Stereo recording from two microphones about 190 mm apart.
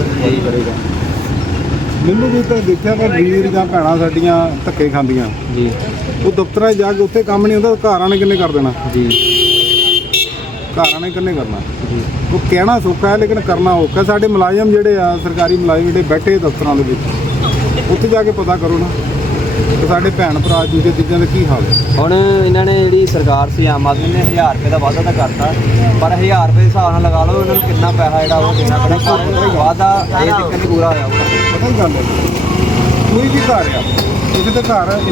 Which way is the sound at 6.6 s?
10° right (ahead or behind).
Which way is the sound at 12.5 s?
10° right (ahead or behind).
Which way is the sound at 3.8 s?
10° right (ahead or behind).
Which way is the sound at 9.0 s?
50° right (ahead or behind).